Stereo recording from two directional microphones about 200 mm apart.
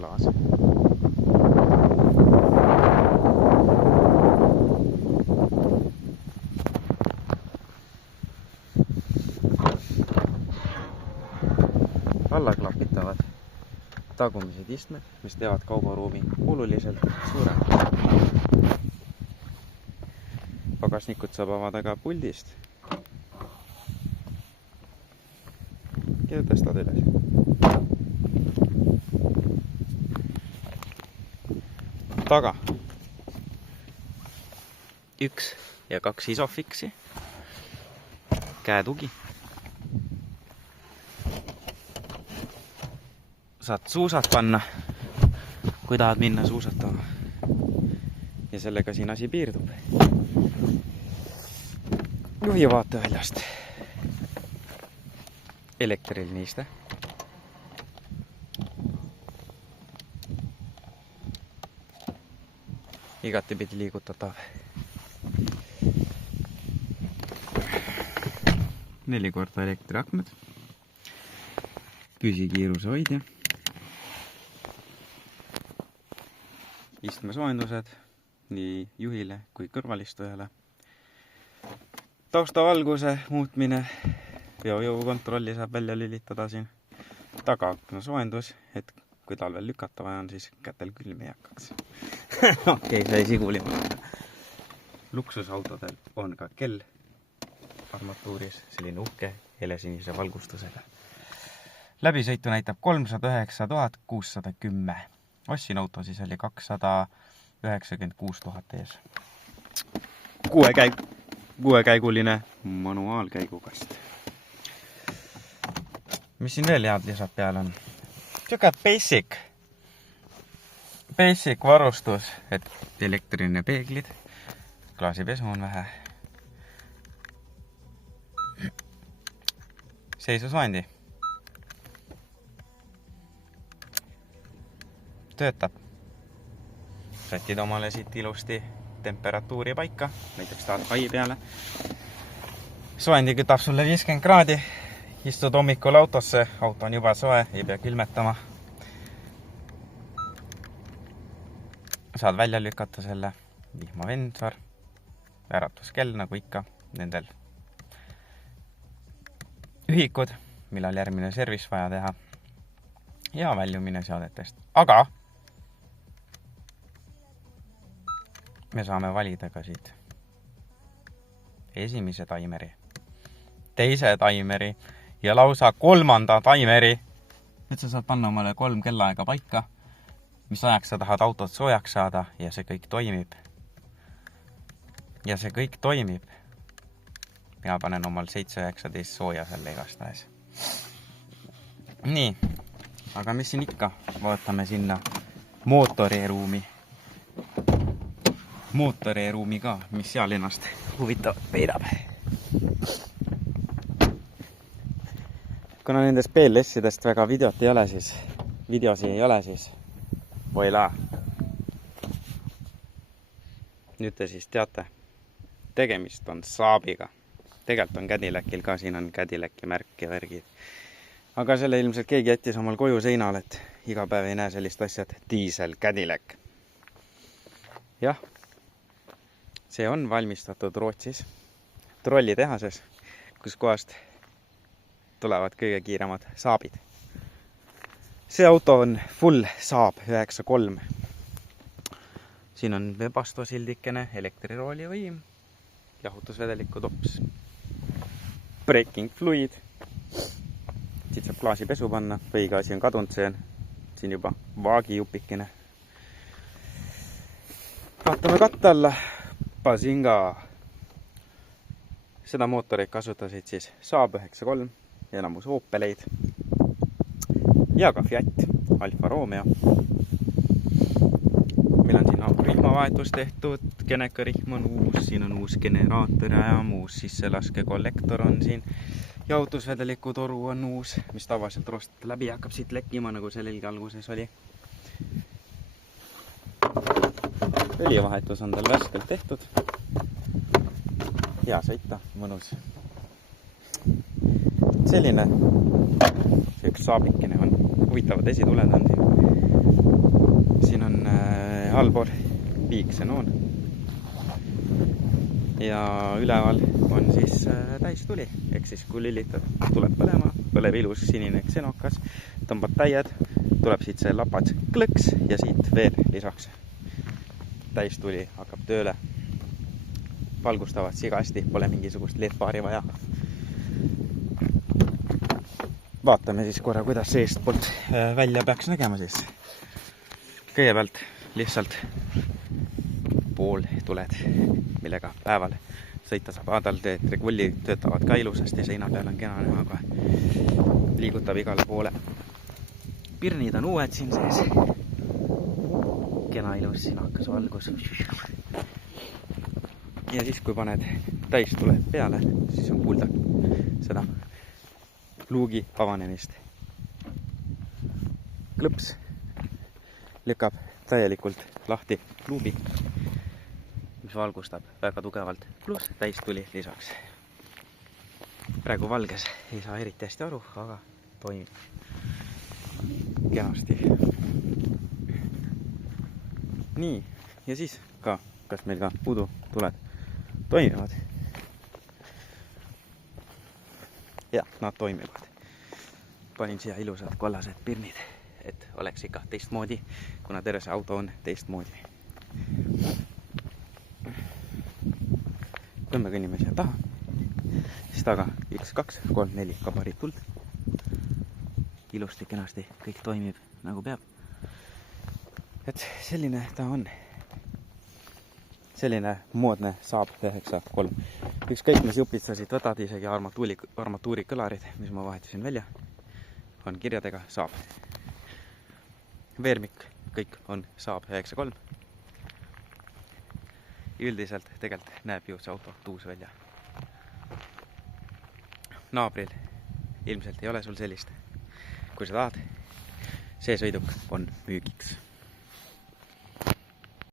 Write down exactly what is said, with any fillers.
Lars. alla klapitavad tagumised istmed, mis teevad kaubaruumi oluliselt suuremaks. Pagasnikut saab avada ka puldist ja tõstad üles. Taga üks ja kaks isofiksi, käetugi. Saad suusad panna, kui tahad minna suusatama. Ja sellega siin asi piirdub. Juhi vaateväljast elektriline iste. Igatepidi liigutatav. Neli korda elektriaknad. Püsikiiruse hoidja. Istmesoojendused nii juhile kui kõrvalistujale. Taustavalguse muutmine, veojõu kontrolli saab välja lülitada siin. Tagaakna soojendus, et kui talvel lükata vaja on, siis kätel külm ei hakkaks. Okei, sai sigulima. Luksusautodel on ka kell armatuuris, selline uhke helesinise valgustusega. Läbisõitu näitab kolmsada üheksa tuhat kuussada kümme. Ossin auto siis oli kakssada üheksakümmend kuus tuhat ees. Kuue käig... kuuekäiguline manuaalkäigukast. Mis siin veel head lisad peal on? Siuke basic. Basic varustus, et elektriline peeglid. Klaasipesu on vähe. Seisusvandi. Töötab. Sätid omale siit ilusti temperatuuri paika, näiteks tahad hai peale. Sooendi kütab sulle viiskümmend kraadi, istud hommikul autosse, auto on juba soe, ei pea külmetama. Saad välja lükata selle vihmavensor, äratuskell nagu ikka, nendel ühikud, millal järgmine servis vaja teha ja väljumine seadetest. Aga me saame valida ka siit esimese taimeri, teise taimeri ja lausa kolmanda taimeri. Nüüd sa saad panna omale kolm kellaaega paika, mis ajaks sa tahad autot soojaks saada ja see kõik toimib. Ja see kõik toimib. Mina panen omal seitse üheksateist sooja selle igastahes. Nii, aga mis siin ikka? Vaatame sinna mootoriruumi. Mootoriruumi ka, mis seal ennast huvitavat peidab. Kuna nendest B L S-idest väga videot ei ole, siis videosi ei ole, siis voila. Nüüd te siis teate, tegemist on Saabiga. Tegelikult on Cadillacil ka, siin on Cadillaci märk ja värgid. Aga selle ilmselt keegi jättis omal koju seinal, et iga päev ei näe sellist asjad. Diisel Cadillac. Jah. See on valmistatud Rootsis trollitehases, kus kohast tulevad kõige kiiremad saabid. See auto on full Saab üheksa kolm. Siin on Webasto sildikene, elektrirooli võim, jahutusvedeliku tops, braking fluid. Siit saab klaasi pesu panna, võigaasi on kadunud, see on siin juba vaagijupikene. Vaatame katte alla, Bazinga. Seda mootoreid kasutasid siis Saab üheksa kolm, enamus Opeleid ja ka Fiat Alfa Romeo. Meil on siin rihmavahetus tehtud, genekarihm on uus, siin on uus generaatorajam, uus sisselaske kollektor on siin. Jahutusvedeliku toru on uus, mis tavaliselt roostet läbi hakkab siit lekkima, nagu see lilge alguses oli. Õlivahetus on tal värskelt tehtud. Hea sõita, mõnus. Selline see üks saabikene on. Huvitavad esituled on siin. Siin on äh, allpool piiksenoon. Ja üleval on siis äh, täistuli. Ehk siis kui lillitad, tuleb põlema. Põleb ilus sinine ksenokas. Tõmbad täied, tuleb siit see lapats klõks ja siit veel lisaks. Täistuli hakkab tööle. Valgustavad sigasti, pole mingisugust L E D-paari vaja. Vaatame siis korra, kuidas seest poolt välja peaks nägema siis. Kõigepealt lihtsalt pool tuled, millega päeval sõita saab aadalde, et regullid töötavad ka ilusasti, seina peal on kena näha, aga liigutab igale poole. Pirnid on uued siin sees. Kena ilus sinakas valgus. Ja siis, kui paned täis tuleb peale, siis on kuulda seda luugi avanemist. Klõps lükkab täielikult lahti luubi, mis valgustab väga tugevalt, pluss täis tuli lisaks. Praegu valges ei saa eriti hästi aru, aga toimib kenasti. Nii, ja siis ka, kas meil ka pudu tuled toimivad. Ja, nad toimivad. Panin siia ilusad kollased pirnid, et oleks ikka teistmoodi, kuna terve see auto on teistmoodi. Kui me kõnnime siia taha, siis taga üks, kaks, kolm, neli gabaritult. Ilusti, kenasti, kõik toimib nagu peab. Et selline ta on. Selline moodne Saab üheksa kolm. Üks kõik, mis jupitsasid, võtad isegi armatuuri, armatuuri kõlarid, mis ma vahetasin välja, on kirjadega Saab. Veermik, kõik on Saab üheksa kolm. Üldiselt tegelikult näeb ju see auto tuus välja. Naabril ilmselt ei ole sul sellist. Kui sa tahad, see sõiduk on müügiks.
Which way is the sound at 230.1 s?
5° right (ahead or behind).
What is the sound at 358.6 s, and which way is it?
Speech, 15° right (ahead or behind).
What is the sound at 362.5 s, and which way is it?
Speech, 30° right (ahead or behind).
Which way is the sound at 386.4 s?
Centre (ahead or behind).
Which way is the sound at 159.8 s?
5° left (ahead or behind).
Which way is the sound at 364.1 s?
5° left (ahead or behind).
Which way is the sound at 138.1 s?
5° right (ahead or behind).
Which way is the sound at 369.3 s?
5° left (ahead or behind).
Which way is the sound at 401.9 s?
5° right (ahead or behind).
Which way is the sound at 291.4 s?
15° right (ahead or behind).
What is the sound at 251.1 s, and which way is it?
Speech, 10° right (ahead or behind).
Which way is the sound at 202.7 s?
20° right (ahead or behind).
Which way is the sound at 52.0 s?
10° left (ahead or behind).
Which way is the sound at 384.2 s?
Centre (ahead or behind).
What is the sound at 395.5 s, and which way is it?
Speech, 5° right (ahead or behind).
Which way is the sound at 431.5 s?
Centre (ahead or behind).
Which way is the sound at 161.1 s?
5° left (ahead or behind).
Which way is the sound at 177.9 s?
20° left (ahead or behind).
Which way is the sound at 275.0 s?
5° right (ahead or behind).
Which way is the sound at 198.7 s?
Centre (ahead or behind).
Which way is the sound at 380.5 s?
Centre (ahead or behind).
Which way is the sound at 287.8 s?
25° right (ahead or behind).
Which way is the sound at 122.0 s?
10° left (ahead or behind).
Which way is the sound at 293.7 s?
15° right (ahead or behind).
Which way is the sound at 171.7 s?
5° left (ahead or behind).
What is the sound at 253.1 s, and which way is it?
Speech, 10° right (ahead or behind).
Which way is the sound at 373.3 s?
5° left (ahead or behind).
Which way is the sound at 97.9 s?
20° left (ahead or behind).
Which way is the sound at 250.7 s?
Centre (ahead or behind).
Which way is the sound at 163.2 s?
5° left (ahead or behind).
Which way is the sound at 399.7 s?
Centre (ahead or behind).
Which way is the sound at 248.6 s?
10° right (ahead or behind).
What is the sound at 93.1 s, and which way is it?
Speech, centre (ahead or behind).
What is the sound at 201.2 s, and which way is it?
Speech, 5° left (ahead or behind).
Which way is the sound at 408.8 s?
5° right (ahead or behind).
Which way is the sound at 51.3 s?
20° left (ahead or behind).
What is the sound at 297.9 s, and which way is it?
Speech, 5° left (ahead or behind).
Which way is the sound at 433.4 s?
5° left (ahead or behind).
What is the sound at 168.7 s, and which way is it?
Speech, 5° left (ahead or behind).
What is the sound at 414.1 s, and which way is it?
Speech, centre (ahead or behind).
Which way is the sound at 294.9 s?
20° right (ahead or behind).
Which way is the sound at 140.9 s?
Centre (ahead or behind).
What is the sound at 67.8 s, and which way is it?
Sniff, 10° left (ahead or behind).